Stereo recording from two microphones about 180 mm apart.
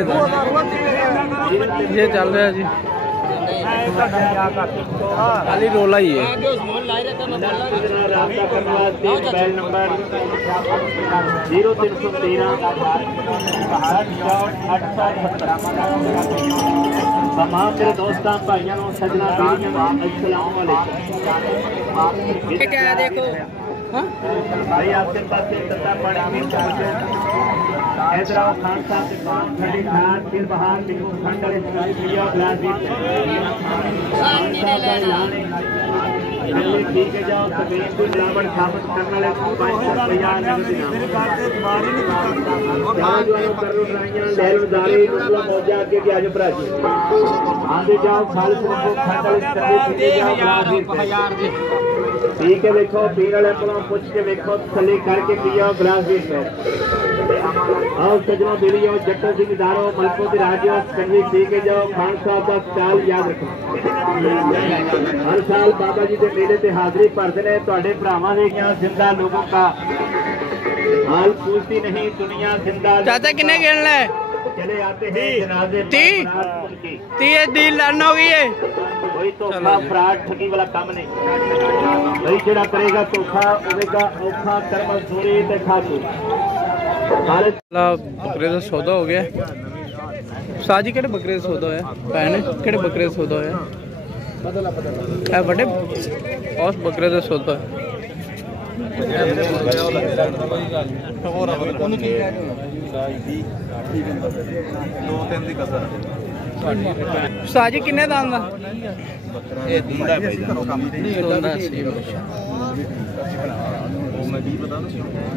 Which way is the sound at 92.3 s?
10° left (ahead or behind).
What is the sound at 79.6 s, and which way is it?
Speech, 50° right (ahead or behind).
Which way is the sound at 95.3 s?
10° left (ahead or behind).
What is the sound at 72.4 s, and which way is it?
Speech, 55° right (ahead or behind).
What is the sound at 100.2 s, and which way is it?
Speech, 30° right (ahead or behind).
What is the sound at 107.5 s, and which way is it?
Speech, 5° right (ahead or behind).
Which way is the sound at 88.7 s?
20° left (ahead or behind).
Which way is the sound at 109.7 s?
60° right (ahead or behind).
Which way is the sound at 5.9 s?
10° left (ahead or behind).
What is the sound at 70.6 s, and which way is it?
Music, 55° right (ahead or behind).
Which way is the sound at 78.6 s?
60° right (ahead or behind).